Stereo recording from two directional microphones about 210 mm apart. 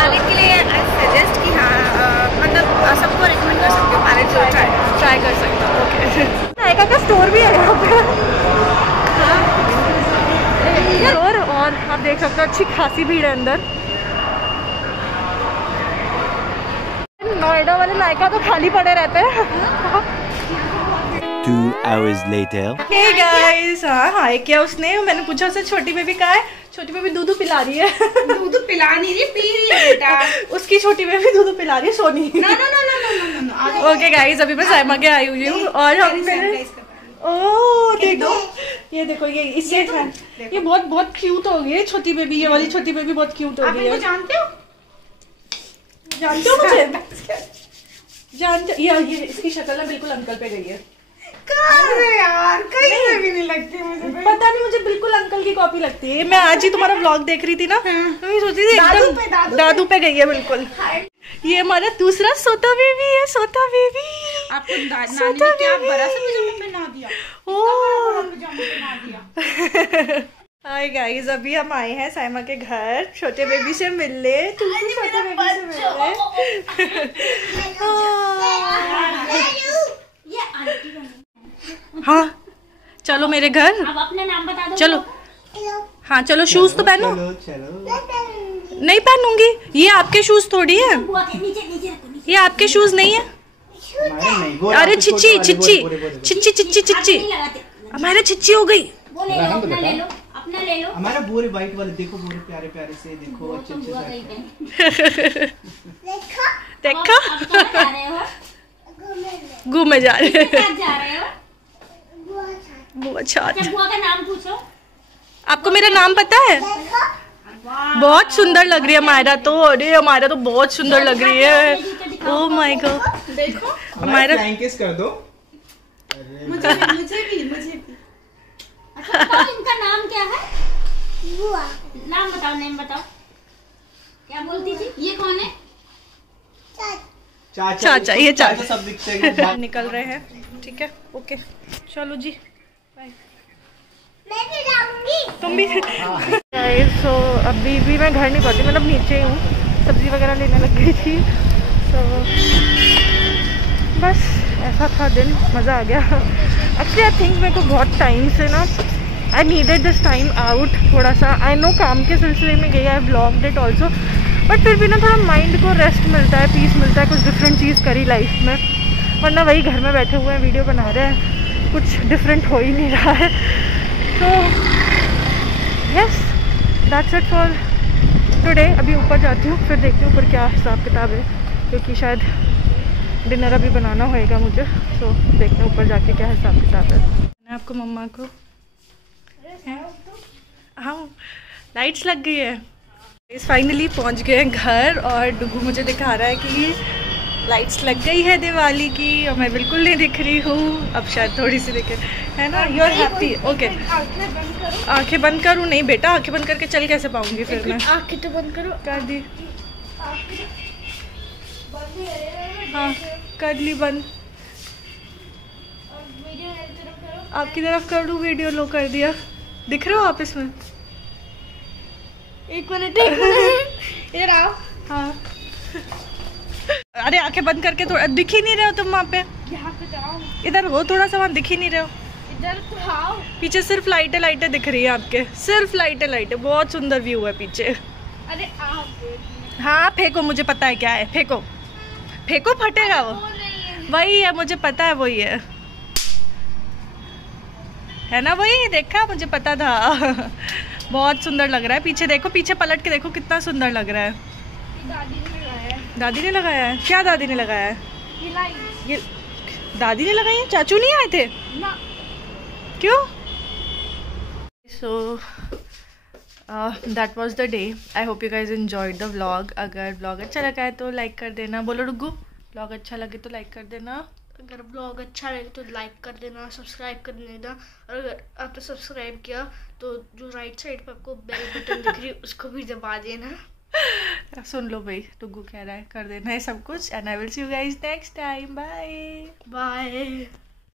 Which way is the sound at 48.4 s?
25° left (ahead or behind).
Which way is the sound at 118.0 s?
5° right (ahead or behind).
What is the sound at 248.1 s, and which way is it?
A woman's voice, centre (ahead or behind).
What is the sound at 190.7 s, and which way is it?
A woman's voice, 5° right (ahead or behind).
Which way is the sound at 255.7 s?
5° right (ahead or behind).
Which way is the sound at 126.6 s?
5° left (ahead or behind).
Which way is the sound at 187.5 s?
Centre (ahead or behind).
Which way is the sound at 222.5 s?
25° right (ahead or behind).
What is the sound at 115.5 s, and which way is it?
Speech, centre (ahead or behind).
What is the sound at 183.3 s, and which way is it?
Speech, centre (ahead or behind).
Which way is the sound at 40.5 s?
25° left (ahead or behind).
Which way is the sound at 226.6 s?
5° right (ahead or behind).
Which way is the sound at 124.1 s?
Centre (ahead or behind).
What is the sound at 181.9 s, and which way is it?
Speech, centre (ahead or behind).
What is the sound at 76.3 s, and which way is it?
A child's voice, centre (ahead or behind).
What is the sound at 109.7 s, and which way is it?
A man's voice, centre (ahead or behind).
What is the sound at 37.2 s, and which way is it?
A woman's voice, 10° right (ahead or behind).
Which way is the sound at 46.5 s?
25° left (ahead or behind).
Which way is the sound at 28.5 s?
50° right (ahead or behind).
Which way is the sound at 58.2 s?
Centre (ahead or behind).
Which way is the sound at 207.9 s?
55° right (ahead or behind).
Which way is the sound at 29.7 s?
Centre (ahead or behind).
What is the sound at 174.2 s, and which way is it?
Speech, 30° left (ahead or behind).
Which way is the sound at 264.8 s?
Centre (ahead or behind).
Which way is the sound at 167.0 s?
Centre (ahead or behind).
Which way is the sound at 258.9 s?
15° right (ahead or behind).